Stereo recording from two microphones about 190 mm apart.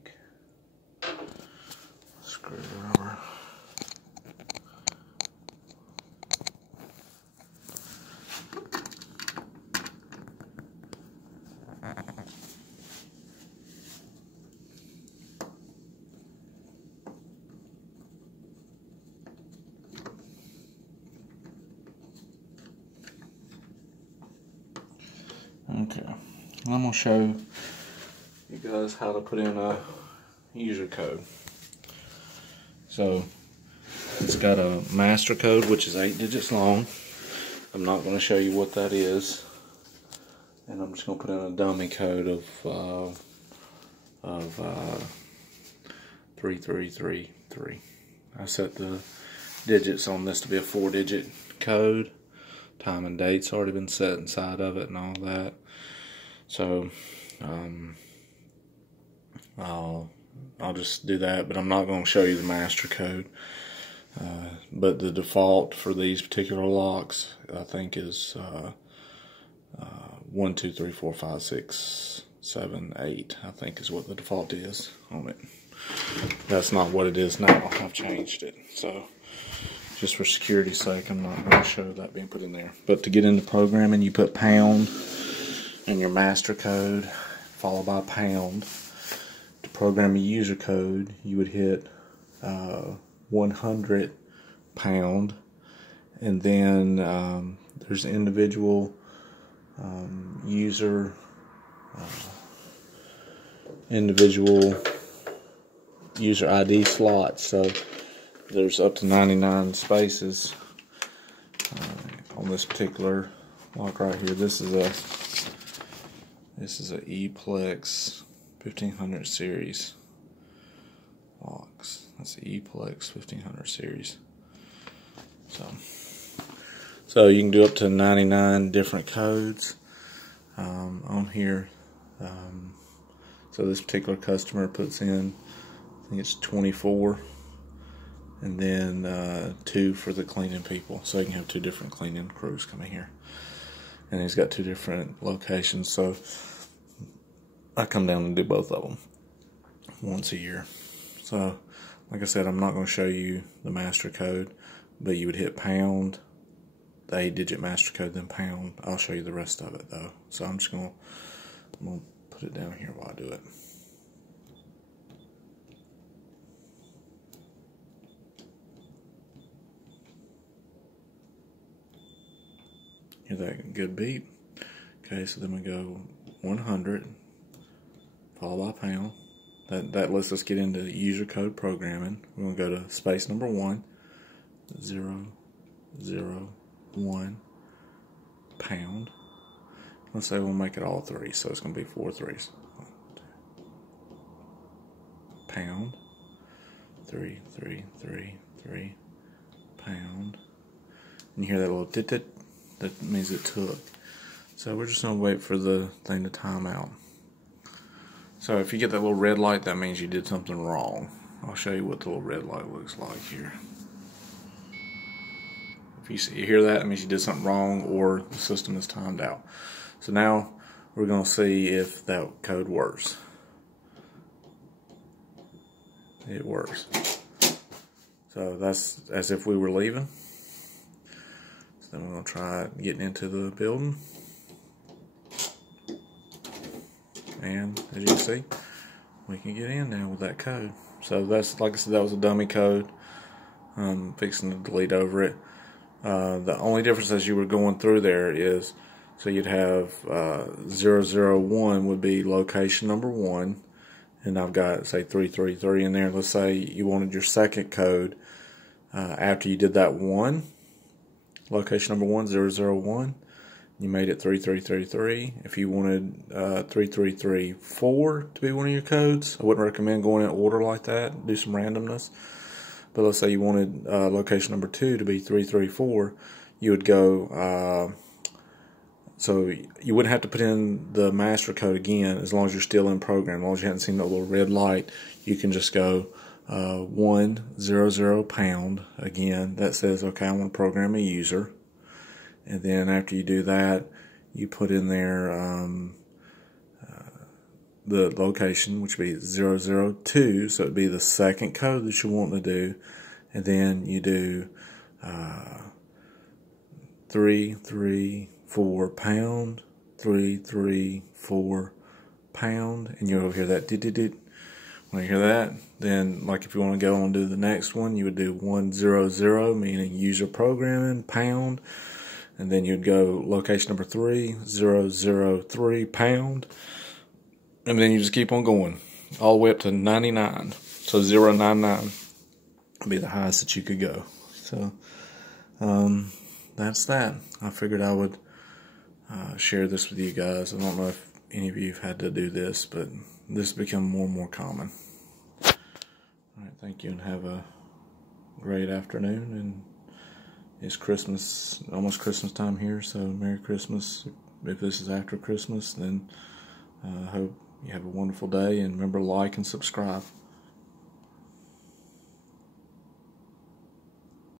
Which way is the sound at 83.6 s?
15° right (ahead or behind).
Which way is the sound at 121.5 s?
Centre (ahead or behind).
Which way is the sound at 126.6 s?
15° right (ahead or behind).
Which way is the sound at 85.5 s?
35° right (ahead or behind).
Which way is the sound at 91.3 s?
15° right (ahead or behind).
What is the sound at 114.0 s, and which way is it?
Speech, 20° right (ahead or behind).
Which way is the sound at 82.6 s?
40° right (ahead or behind).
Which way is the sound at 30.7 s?
5° right (ahead or behind).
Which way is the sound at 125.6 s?
10° right (ahead or behind).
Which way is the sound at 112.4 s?
15° right (ahead or behind).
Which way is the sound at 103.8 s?
30° right (ahead or behind).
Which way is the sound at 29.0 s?
Centre (ahead or behind).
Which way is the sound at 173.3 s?
15° right (ahead or behind).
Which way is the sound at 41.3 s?
15° right (ahead or behind).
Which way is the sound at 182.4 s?
15° right (ahead or behind).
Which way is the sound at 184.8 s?
15° right (ahead or behind).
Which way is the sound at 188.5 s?
15° right (ahead or behind).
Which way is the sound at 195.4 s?
15° right (ahead or behind).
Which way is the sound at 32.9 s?
40° right (ahead or behind).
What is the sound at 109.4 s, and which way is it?
Speech, 15° right (ahead or behind).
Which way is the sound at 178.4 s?
10° right (ahead or behind).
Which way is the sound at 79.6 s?
30° right (ahead or behind).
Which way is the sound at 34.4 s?
45° right (ahead or behind).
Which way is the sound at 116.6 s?
Centre (ahead or behind).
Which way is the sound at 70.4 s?
30° right (ahead or behind).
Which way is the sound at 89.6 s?
25° right (ahead or behind).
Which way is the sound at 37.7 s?
35° right (ahead or behind).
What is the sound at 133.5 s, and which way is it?
Speech, 15° right (ahead or behind).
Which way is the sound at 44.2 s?
15° right (ahead or behind).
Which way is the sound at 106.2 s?
30° right (ahead or behind).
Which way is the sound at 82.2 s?
20° right (ahead or behind).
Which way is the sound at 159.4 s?
15° right (ahead or behind).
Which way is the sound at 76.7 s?
30° right (ahead or behind).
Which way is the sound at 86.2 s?
20° right (ahead or behind).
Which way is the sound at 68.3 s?
20° right (ahead or behind).